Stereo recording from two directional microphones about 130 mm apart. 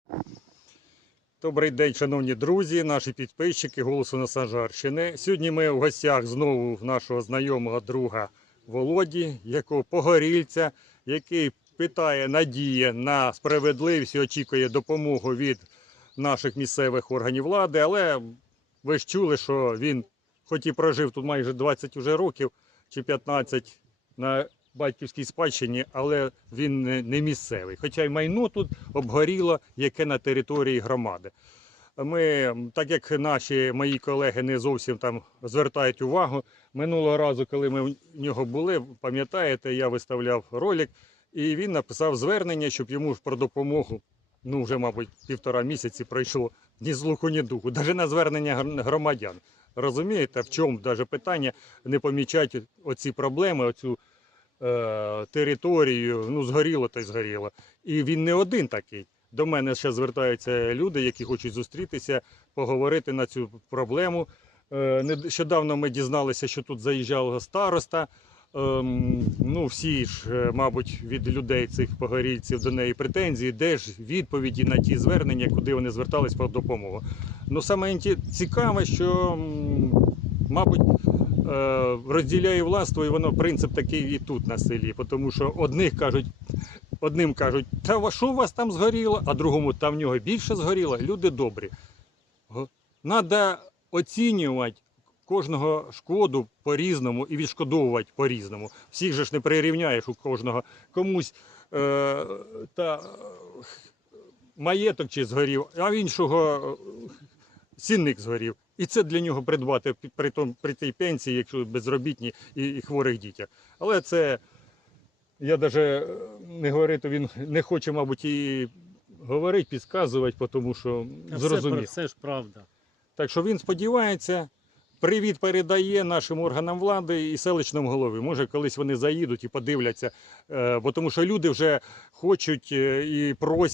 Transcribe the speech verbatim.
Добрий день, шановні друзі, наші підписчики Голосу Новоsanжарщини. Сьогодні ми в гостях знову нашого знайомого друга Володі, якого погорільця, який питає надії на справедливість і очікує допомогу від наших місцевих органів влади. Але ви ж чули, що він, хоч і прожив тут майже двадцять уже років чи п'ятнадцять на батьківській спадщині, але він не місцевий. Хоча й майно тут обгоріло, яке на території громади. Ми, так як наші мої колеги не зовсім там звертають увагу, минулого разу, коли ми в нього були, пам'ятаєте, я виставляв ролик, і він написав звернення, щоб йому про допомогу, ну вже, мабуть, півтора місяці пройшло, ні слуху, ні духу, навіть на звернення громадян. Розумієте, в чому навіть питання не помічати оці проблеми, оцю е, територію, ну згоріло та й згоріло. І він не один такий. До мене ще звертаються люди, які хочуть зустрітися, поговорити на цю проблему. Е, нещодавно ми дізналися, що тут заїжджав староста. Ем, ну, всі ж, мабуть, від людей цих погорільців до неї претензії, де ж відповіді на ті звернення, куди вони звертались по допомогу. Ну, саме цікаве, що, мабуть, розділяє властво, і воно принцип такий і тут на селі, тому що одних кажуть, одним кажуть, та що у вас там згоріло, а другому, там в нього більше згоріло. Люди добрі. Треба оцінювати кожного шкоду по-різному і відшкодовувати по-різному. Всіх же ж не прирівняєш у кожного. Комусь е, та маєток чи згорів, а в іншого сінник згорів. І це для нього придбати при, том, при тій пенсії, якщо безробітні і, і хворих дітях. Але це, я навіть не говорю, то він не хоче, мабуть, і говорити, підказувати, тому що зрозумів. Все ж правда. Так що він сподівається, привіт передає нашим органам влади і селищному голові. Може, колись вони заїдуть і подивляться, бо тому що люди вже хочуть і просять.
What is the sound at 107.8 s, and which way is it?
Speech, 15° left (ahead or behind).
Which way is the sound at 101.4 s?
20° left (ahead or behind).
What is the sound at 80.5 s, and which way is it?
A man's voice, 20° left (ahead or behind).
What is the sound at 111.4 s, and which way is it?
Speech, 10° left (ahead or behind).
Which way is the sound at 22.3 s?
20° left (ahead or behind).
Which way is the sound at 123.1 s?
5° left (ahead or behind).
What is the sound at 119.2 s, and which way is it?
A man's voice, 5° left (ahead or behind).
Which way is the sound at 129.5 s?
30° left (ahead or behind).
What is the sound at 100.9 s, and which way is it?
Speech, 5° left (ahead or behind).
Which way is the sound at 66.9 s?
10° left (ahead or behind).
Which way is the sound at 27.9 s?
10° left (ahead or behind).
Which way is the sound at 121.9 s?
25° right (ahead or behind).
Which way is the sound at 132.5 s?
30° left (ahead or behind).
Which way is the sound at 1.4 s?
25° left (ahead or behind).